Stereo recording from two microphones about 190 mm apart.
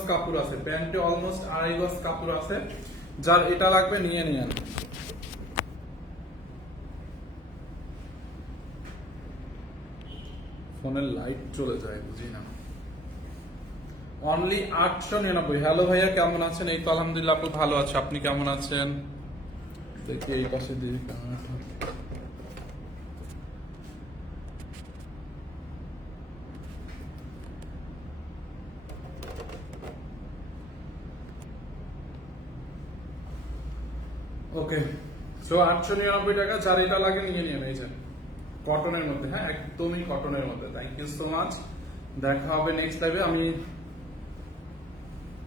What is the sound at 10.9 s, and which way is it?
A man's voice, 20° left (ahead or behind).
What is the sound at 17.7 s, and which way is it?
A man's voice, 5° left (ahead or behind).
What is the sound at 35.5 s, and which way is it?
A man's voice, 15° left (ahead or behind).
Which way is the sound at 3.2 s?
20° left (ahead or behind).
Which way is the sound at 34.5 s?
15° left (ahead or behind).